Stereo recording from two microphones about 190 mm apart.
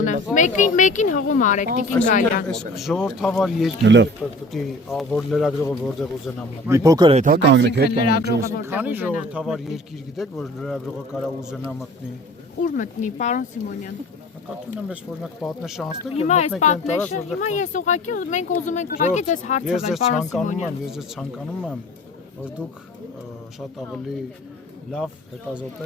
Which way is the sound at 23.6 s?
Centre (ahead or behind).